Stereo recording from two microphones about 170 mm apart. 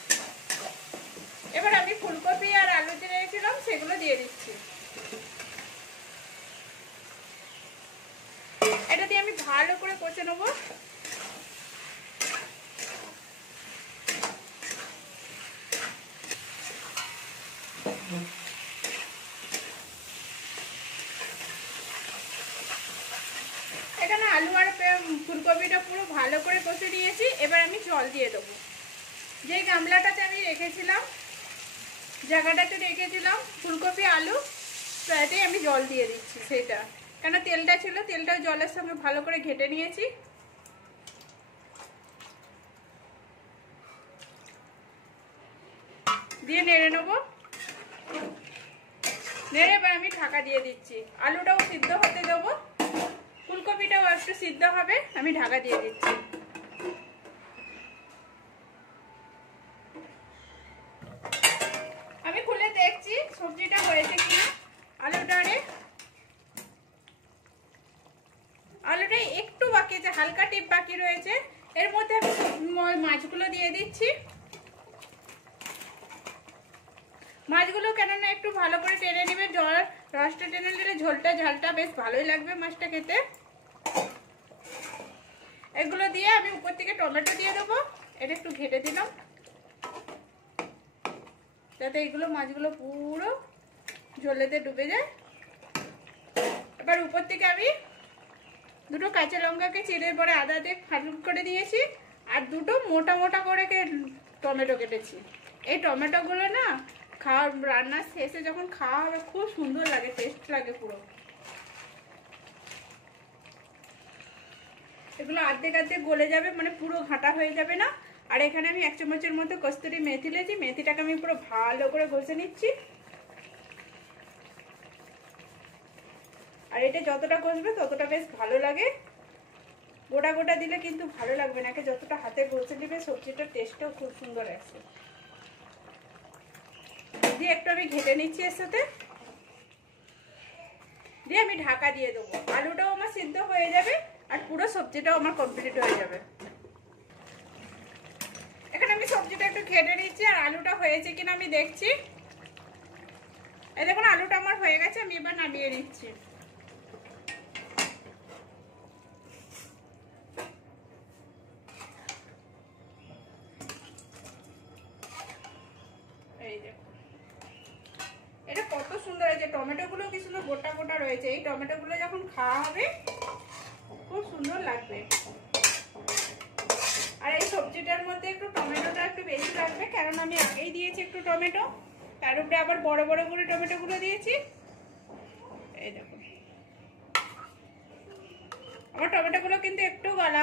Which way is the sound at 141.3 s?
70° left (ahead or behind).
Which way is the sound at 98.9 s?
80° left.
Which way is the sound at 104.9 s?
75° left (ahead or behind).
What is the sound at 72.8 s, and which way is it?
A woman's voice, 70° left (ahead or behind).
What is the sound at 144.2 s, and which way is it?
A woman's voice, 75° left (ahead or behind).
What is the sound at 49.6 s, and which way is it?
Speech, 60° left (ahead or behind).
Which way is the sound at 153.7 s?
75° left (ahead or behind).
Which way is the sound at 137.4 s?
80° left.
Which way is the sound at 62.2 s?
70° left (ahead or behind).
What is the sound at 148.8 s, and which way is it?
A woman's voice, 70° left (ahead or behind).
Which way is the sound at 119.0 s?
65° left (ahead or behind).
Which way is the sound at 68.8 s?
75° left (ahead or behind).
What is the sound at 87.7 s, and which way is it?
Speech, 85° left.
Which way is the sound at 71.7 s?
80° left.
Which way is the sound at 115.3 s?
70° left (ahead or behind).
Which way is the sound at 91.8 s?
80° left.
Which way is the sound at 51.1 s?
75° left (ahead or behind).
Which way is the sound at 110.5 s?
90° left.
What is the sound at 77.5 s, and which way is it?
A woman's voice, 75° left (ahead or behind).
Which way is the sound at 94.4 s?
80° left.